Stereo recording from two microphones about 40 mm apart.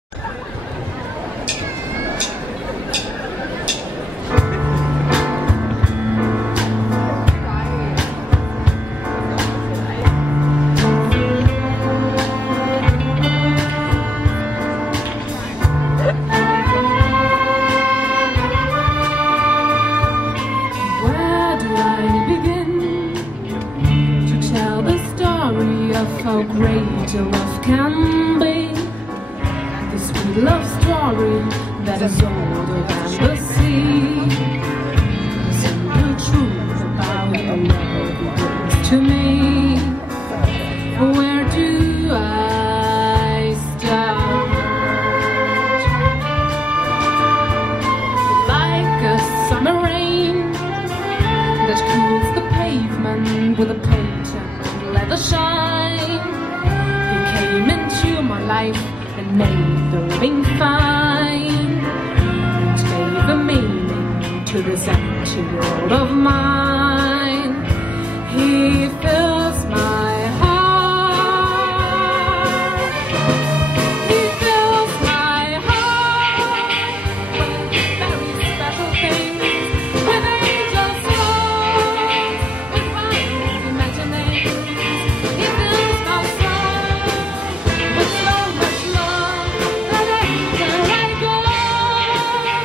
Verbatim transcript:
How great your love can be, the sweet love story that is older than the sea. The simple truth about the love it brings to me. Where do I start? Like a summer rain that cools the pavement with a patent leather shine. Came into my life and made the living fine, and gave a meaning to this empty world of mine. He fills my heart, he fills my heart with very special things, with angel songs, with wild imaginings. He fills my soul with so much love that I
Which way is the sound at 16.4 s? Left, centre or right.
Right.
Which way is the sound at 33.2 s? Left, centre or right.
Right.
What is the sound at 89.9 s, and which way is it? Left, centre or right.
Music, right.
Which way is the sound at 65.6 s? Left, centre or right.
Right.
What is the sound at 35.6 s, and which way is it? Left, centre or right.
Music, right.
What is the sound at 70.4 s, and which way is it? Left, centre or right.
Music, right.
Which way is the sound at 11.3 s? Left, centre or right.
Right.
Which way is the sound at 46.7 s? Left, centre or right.
Right.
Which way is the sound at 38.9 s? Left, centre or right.
Right.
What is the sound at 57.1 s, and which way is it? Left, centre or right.
Music, right.